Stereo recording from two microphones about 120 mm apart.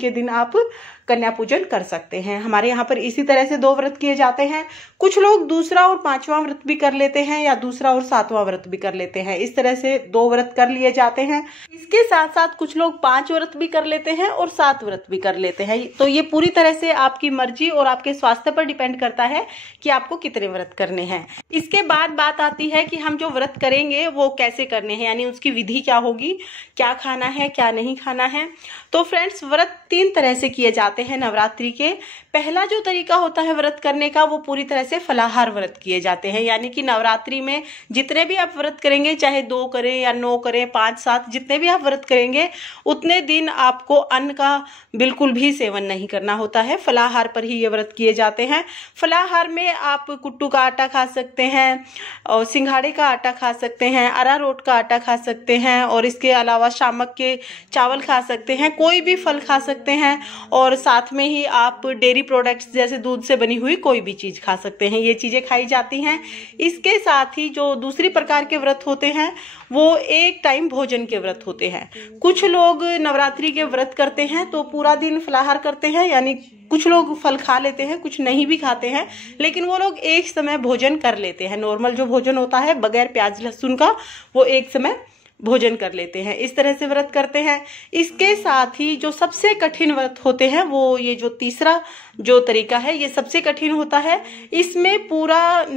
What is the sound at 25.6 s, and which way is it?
A woman's voice, 20° left (ahead or behind).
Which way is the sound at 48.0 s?
15° left (ahead or behind).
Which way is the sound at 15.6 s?
Centre (ahead or behind).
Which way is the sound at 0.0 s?
5° left (ahead or behind).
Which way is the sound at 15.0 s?
40° right (ahead or behind).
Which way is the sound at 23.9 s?
Centre (ahead or behind).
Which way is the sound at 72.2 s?
15° left (ahead or behind).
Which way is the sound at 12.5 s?
5° right (ahead or behind).